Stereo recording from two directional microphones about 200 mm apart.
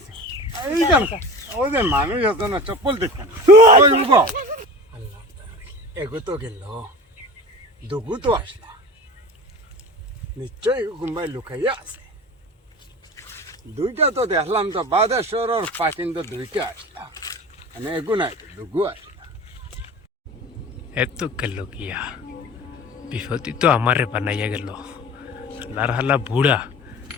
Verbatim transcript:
ওদের মানুষ হতো না, চপ্পল দেখতেন এগো তো গেল, দুগু তো আসলো, নিশ্চয়ই কোনবাই লুকাইয়া আছে। দুইটা তো দেখলাম তো বাদেশ্বরের পাখিন তো দুইটা আসলা, মানে এগু নাই দুগু আসলা। এত গেল গিয়া বিপত্তি তো আমারে বানাইয়া গেল। আল্লাহর হালা বুড়া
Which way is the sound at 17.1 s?
15° left (ahead or behind).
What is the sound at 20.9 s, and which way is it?
A man's voice, 5° right (ahead or behind).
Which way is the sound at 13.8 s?
30° right (ahead or behind).